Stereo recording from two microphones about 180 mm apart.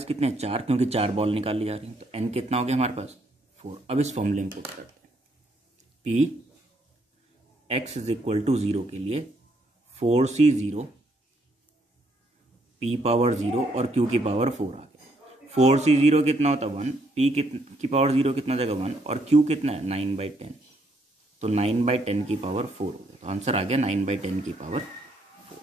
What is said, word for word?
कितने हैं, चार, क्योंकि चार बॉल निकाली जा रही हैं, तो एन कितना हो गया हमारे पास, फोर। अब इस फॉर्मूले में पुट करते हैं, P x is equal to zero के लिए फोर सी जीरो पी पावर जीरो और क्यू की पावर फोर आ गया। फोर सी जीरो कितना होता है, वन, पी की पावर जीरो कितना जाएगा, वन, और क्यू कितना है, नाइन बाई टेन, तो नाइन बाई टेन की पावर फोर हो गया। तो आंसर आ गया नाइन बाई टेन की पावर फोर।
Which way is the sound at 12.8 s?
35° right (ahead or behind).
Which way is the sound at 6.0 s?
40° right (ahead or behind).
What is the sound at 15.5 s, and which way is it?
A man's voice, 40° right (ahead or behind).